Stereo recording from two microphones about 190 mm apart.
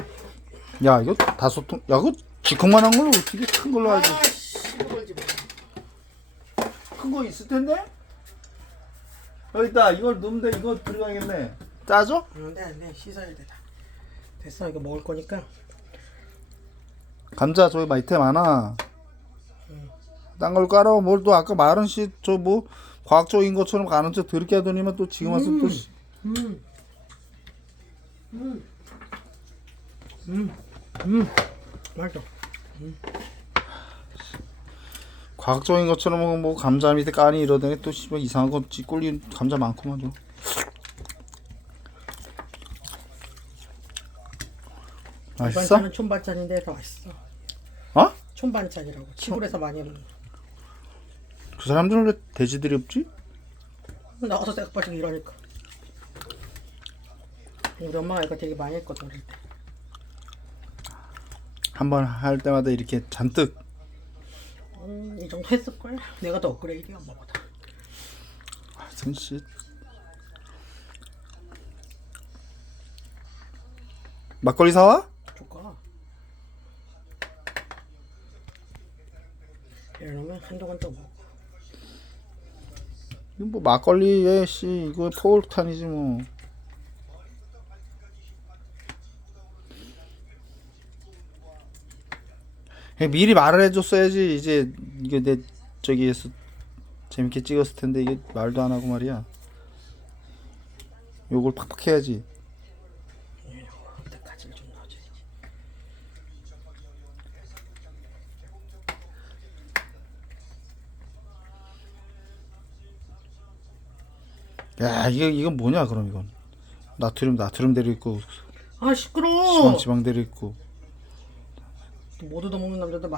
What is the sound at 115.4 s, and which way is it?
Speech, 5° right (ahead or behind).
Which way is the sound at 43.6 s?
5° right (ahead or behind).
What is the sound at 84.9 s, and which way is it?
Speech, 10° right (ahead or behind).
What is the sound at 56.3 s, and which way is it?
Chewing, 40° right (ahead or behind).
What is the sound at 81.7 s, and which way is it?
Music, 50° right (ahead or behind).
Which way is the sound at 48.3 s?
30° right (ahead or behind).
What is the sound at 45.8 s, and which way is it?
Speech, 35° right (ahead or behind).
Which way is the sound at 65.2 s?
30° right (ahead or behind).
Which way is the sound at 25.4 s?
55° right (ahead or behind).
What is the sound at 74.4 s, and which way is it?
Speech, centre (ahead or behind).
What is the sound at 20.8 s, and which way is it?
Speech, 15° right (ahead or behind).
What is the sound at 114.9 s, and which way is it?
Speech, 35° right (ahead or behind).